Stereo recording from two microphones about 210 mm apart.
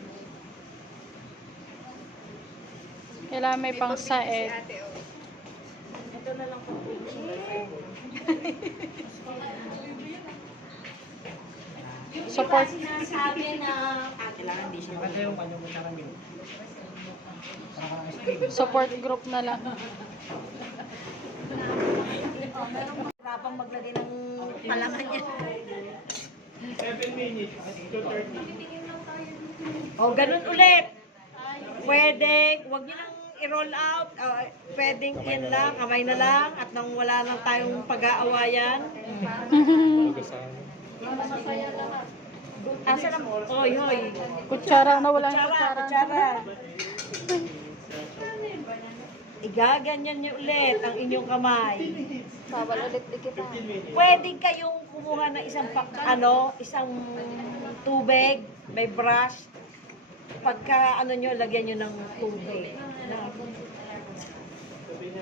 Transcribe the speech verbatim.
Kailangan may pang saed. Ito na lang po po yung support. Sinasabi na kailangan di siya. Maganda yung kanyang mutarang yun. Support group na lang. Meron pang maglagay ng palaman niya. seven minutes to thirty. Oh, ganun ulit. Pwede, huwag niyo nang i-roll out. Uh, pwedeng yan lang, kamay na lang, at nang wala lang tayong pag-aawayan. Asa na mo? Hoy, hoy. Kutsara na, wala yung kutsara. Kutsara. Igaganyan niyo ulit ang inyong kamay. Bawal ulit kita. Pwede kayong kumuha ng isang ano, isang tubig, may brush. Pagka ano niyo, lagyan niyo ng tubig.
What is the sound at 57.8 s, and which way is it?
A woman's voice, 35° left (ahead or behind).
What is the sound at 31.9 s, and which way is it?
A woman's voice, 35° left (ahead or behind).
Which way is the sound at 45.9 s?
15° left (ahead or behind).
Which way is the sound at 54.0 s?
35° left (ahead or behind).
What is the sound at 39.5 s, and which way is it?
Speech, 20° left (ahead or behind).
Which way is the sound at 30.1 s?
40° left (ahead or behind).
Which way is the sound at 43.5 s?
40° left (ahead or behind).